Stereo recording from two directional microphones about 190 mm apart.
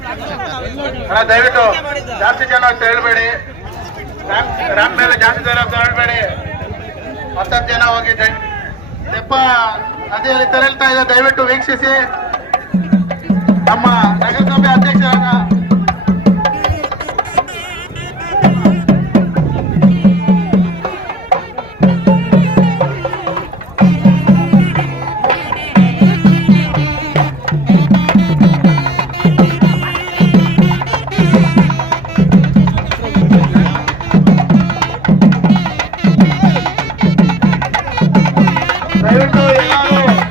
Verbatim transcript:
ದಯವಿಟ್ಟು ಜಾಸ್ತಿ ಜನ ತೆರಳಬೇಡಿ, ರ್ಯಾಂಪ್ ಮೇಲೆ ಜಾಸ್ತಿ ಜನ ತೆರಳಬೇಡಿ. ಹತ್ತತ್ತು ಜನ ಹೋಗಿ ತೆಪ್ಪ ನದಿಯಲ್ಲಿ ತೆರಳ್ತಾ ಇದೆ, ದಯವಿಟ್ಟು ವೀಕ್ಷಿಸಿ. ನಮ್ಮ ನಗರಸಭೆ ಅಧ್ಯಕ್ಷರಾದ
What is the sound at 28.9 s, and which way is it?
Music, 30° right (ahead or behind).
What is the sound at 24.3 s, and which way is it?
Music, 35° right (ahead or behind).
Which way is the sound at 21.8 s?
55° right (ahead or behind).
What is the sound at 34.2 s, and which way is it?
Music, 30° right (ahead or behind).